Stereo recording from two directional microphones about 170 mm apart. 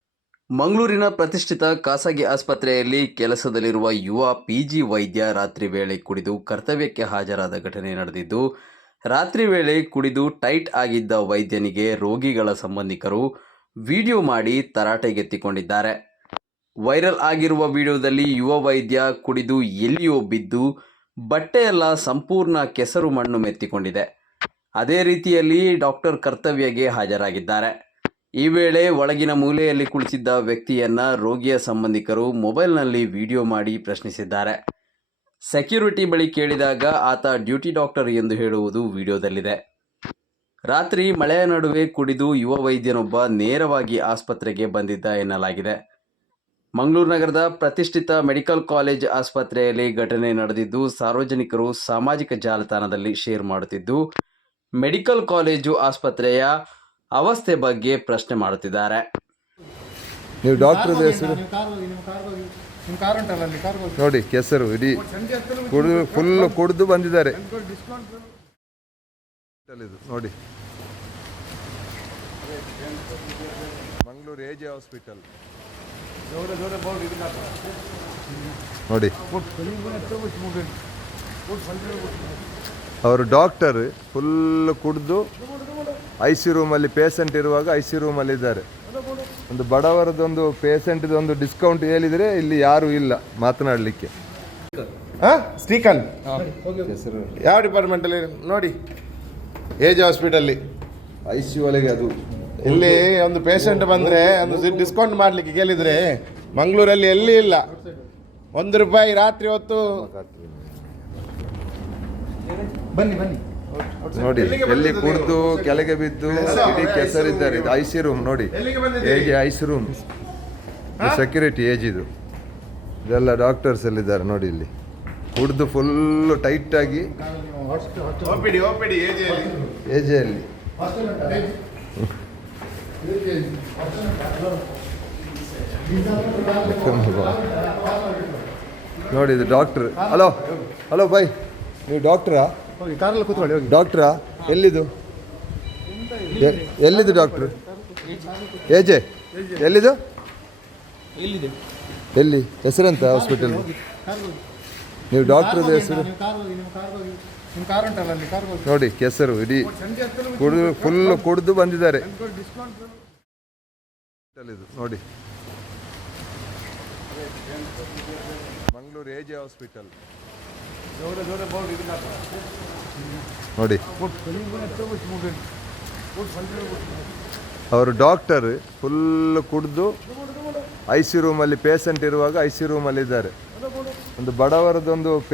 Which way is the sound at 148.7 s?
25° right (ahead or behind).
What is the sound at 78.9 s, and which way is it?
Speech, 5° left (ahead or behind).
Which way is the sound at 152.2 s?
30° right (ahead or behind).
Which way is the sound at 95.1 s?
20° right (ahead or behind).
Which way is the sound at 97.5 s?
55° right (ahead or behind).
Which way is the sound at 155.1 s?
30° right (ahead or behind).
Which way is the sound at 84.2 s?
15° left (ahead or behind).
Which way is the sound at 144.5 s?
45° right (ahead or behind).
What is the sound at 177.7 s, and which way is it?
Speech, 5° left (ahead or behind).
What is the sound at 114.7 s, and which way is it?
A man's voice, 5° left (ahead or behind).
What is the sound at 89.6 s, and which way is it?
Speech, 15° left (ahead or behind).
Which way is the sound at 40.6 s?
25° right (ahead or behind).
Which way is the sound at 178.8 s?
15° left (ahead or behind).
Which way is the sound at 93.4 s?
5° right (ahead or behind).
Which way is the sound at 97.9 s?
25° right (ahead or behind).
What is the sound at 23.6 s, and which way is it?
A man's voice, 25° right (ahead or behind).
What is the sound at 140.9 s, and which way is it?
A man's voice, 20° right (ahead or behind).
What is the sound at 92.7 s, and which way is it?
Speech, 5° left (ahead or behind).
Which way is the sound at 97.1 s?
45° right (ahead or behind).